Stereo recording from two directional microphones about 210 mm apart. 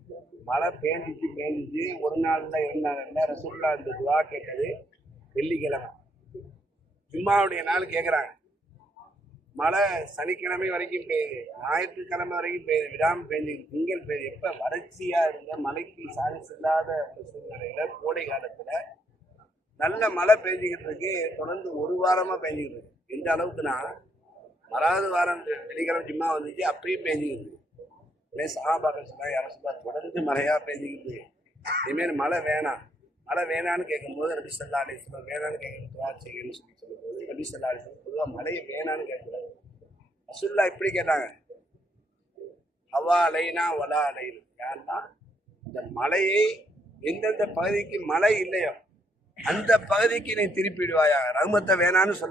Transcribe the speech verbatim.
மழை பேஞ்சிச்சு பேஞ்சிச்சு ஒரு நாள்ல இரண்டு நாள் இல்லை. ரசூலுல்லாஹ் இந்த துஆ கேட்டது வெள்ளிக்கிழமை. ஜும்மாவுடைய நாள் கேட்குறாங்க. மழை சனிக்கிழமை வரைக்கும் பெய்யுது, ஞாயிற்றுக்கிழமை வரைக்கும் பெய்யுது, விடாமல் பெய்ஞ்சுது, திங்கள் பெய்யுது. எப்போ வறட்சியாக இருந்த மழைக்கு சான்ஸ் இல்லாத ஒரு சூழ்நிலையில் கோடை காலத்தில் நல்ல மழை பெஞ்சிக்கிட்டு இருக்கு. தொடர்ந்து ஒரு வாரமாக பெஞ்சிக்கிட்டு இருக்கு. எந்த அளவுக்குன்னா மறாவது வாரம் வெள்ளிக்கிழமை ஜும்மா வந்துச்சு, அப்பயும் பெஞ்சிக்கிட்டு இருக்கு. உடனே சஹாபாக்கள் சொன்னாங்க, யாரும் சொல்லா தொடர்ந்து மழையாக பெஞ்சிக்கிட்டு இருக்கு, இனிமேல் மழை வேணாம். மழை வேணான்னு கேட்கும்போது நபி ஸல்லல்லாஹு அலைஹி வஸல்லம் வேணான்னு கேட்கணும் துஆ செய்யணும்னு சொல்லி சொல்லும்போது நபி ஸல்லல்லாஹு அலைஹி வஸல்லம் பொதுவாக மழையை வேணான்னு கேட்கக்கூடாது. ரசூலுல்லாஹ் இப்படி கேட்டாங்க, ஹவா அலைனா வலா அலைனா, ஏன்னா இந்த மழையை எந்தெந்த பகுதிக்கு மழை இல்லையோ அந்த பகுதிக்கு நீ திருப்பிடுவாயா, ரஹ்மத்தை வேணான்னு சொல்ல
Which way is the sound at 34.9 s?
Centre (ahead or behind).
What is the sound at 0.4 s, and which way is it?
A man's voice, 10° left (ahead or behind).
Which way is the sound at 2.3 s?
10° left (ahead or behind).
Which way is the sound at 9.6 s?
Centre (ahead or behind).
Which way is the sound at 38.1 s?
10° left (ahead or behind).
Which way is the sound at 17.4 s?
5° right (ahead or behind).